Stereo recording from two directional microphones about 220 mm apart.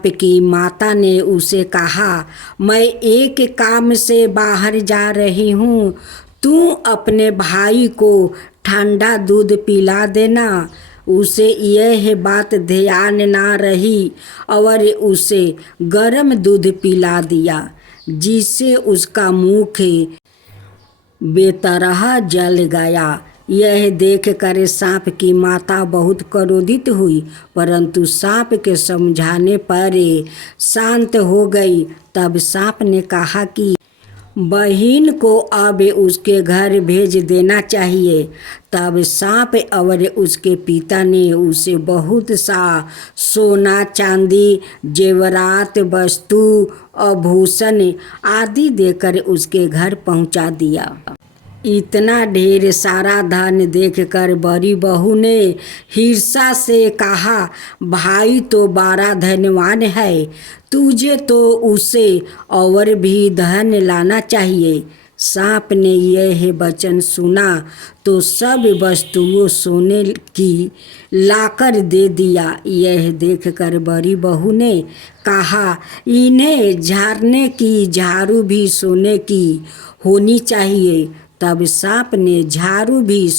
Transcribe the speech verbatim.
की माता ने उसे कहा, मैं एक काम से बाहर जा रही हूँ, तू अपने भाई को ठंडा दूध पिला देना। उसे यह बात ध्यान ना रही और उसे गर्म दूध पिला दिया, जिससे उसका मुख बेतरह जल गया। यह देखकर सांप की माता बहुत क्रोधित हुई, परंतु सांप के समझाने पर शांत हो गई। तब सांप ने कहा कि बहन को अब उसके घर भेज देना चाहिए। तब सांप और उसके पिता ने उसे बहुत सा सोना, चांदी, जेवरात, वस्तु, आभूषण आदि देकर उसके घर पहुंचा दिया। इतना ढेर सारा धन देखकर बड़ी बहू ने ईर्ष्या से कहा, भाई तो बड़ा धनवान है, तुझे तो उसे और भी धन लाना चाहिए। सांप ने यह वचन सुना तो सब वस्तुओं सोने की लाकर दे दिया। यह देखकर बड़ी बहू ने कहा, इन्हें झाड़ने की झाड़ू भी सोने की होनी चाहिए। तब सांप ने झाड़ू भी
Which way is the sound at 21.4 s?
50° left (ahead or behind).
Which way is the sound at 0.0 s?
50° left (ahead or behind).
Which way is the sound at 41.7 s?
50° left (ahead or behind).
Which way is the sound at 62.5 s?
50° left (ahead or behind).